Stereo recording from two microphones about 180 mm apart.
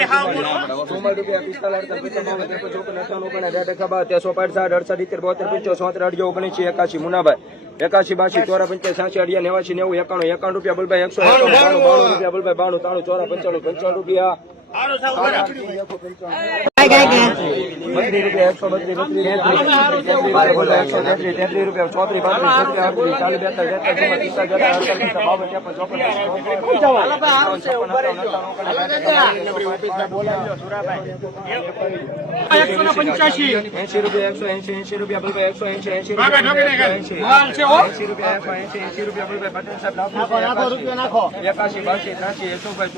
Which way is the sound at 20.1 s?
20° right (ahead or behind).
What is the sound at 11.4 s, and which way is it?
A man's voice, 60° left (ahead or behind).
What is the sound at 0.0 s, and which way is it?
Speech, centre (ahead or behind).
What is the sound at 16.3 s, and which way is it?
Speech, 55° right (ahead or behind).